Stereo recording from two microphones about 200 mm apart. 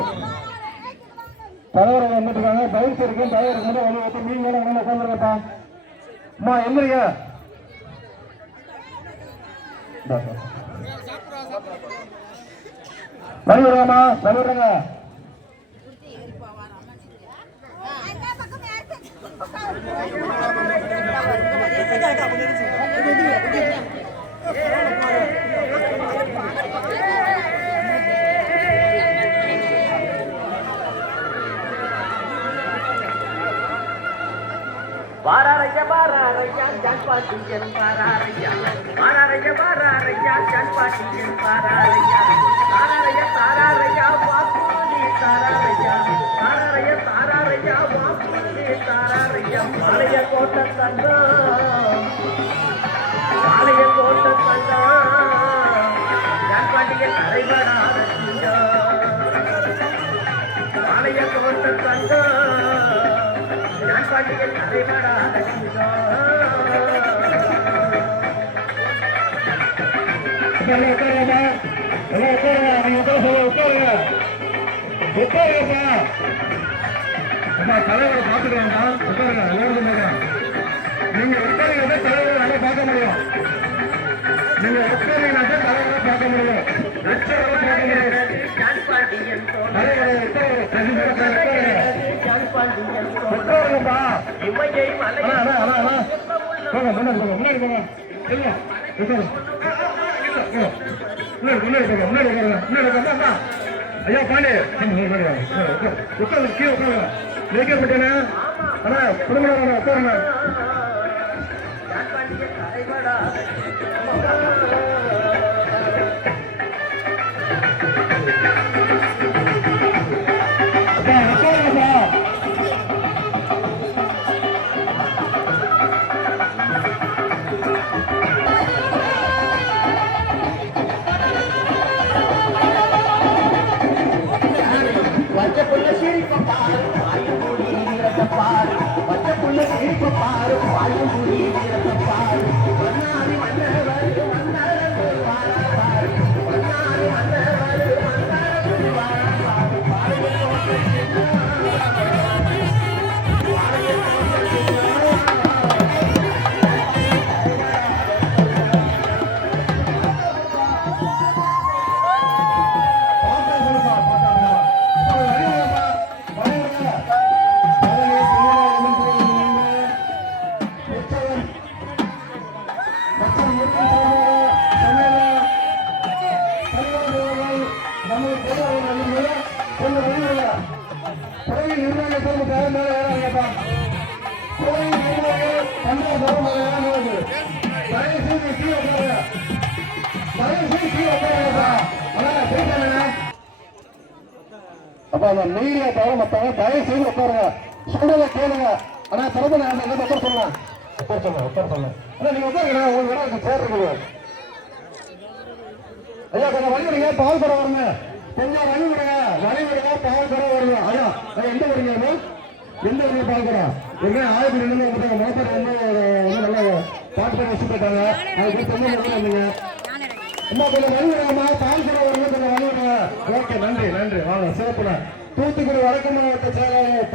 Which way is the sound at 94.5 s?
Centre (ahead or behind).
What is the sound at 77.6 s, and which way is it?
A man's voice, 55° left (ahead or behind).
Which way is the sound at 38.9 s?
60° left (ahead or behind).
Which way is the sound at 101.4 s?
60° left (ahead or behind).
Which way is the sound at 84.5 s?
55° left (ahead or behind).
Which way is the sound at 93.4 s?
15° left (ahead or behind).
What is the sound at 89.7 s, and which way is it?
A man's voice, 60° left (ahead or behind).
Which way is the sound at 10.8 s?
55° left (ahead or behind).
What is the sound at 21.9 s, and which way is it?
Speech, 15° right (ahead or behind).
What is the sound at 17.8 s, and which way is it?
Children playing, 25° right (ahead or behind).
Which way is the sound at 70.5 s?
55° left (ahead or behind).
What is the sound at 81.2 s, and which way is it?
A man's voice, 60° left (ahead or behind).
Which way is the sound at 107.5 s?
55° left (ahead or behind).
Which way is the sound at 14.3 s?
25° left (ahead or behind).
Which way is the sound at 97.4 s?
40° left (ahead or behind).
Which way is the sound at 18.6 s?
10° right (ahead or behind).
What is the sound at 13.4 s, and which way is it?
A man's voice, 5° left (ahead or behind).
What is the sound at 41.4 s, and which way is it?
Speech, 55° left (ahead or behind).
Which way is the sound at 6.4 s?
Centre (ahead or behind).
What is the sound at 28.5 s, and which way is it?
Music, 50° left (ahead or behind).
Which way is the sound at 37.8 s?
60° left (ahead or behind).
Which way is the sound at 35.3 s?
15° right (ahead or behind).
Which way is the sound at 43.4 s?
55° left (ahead or behind).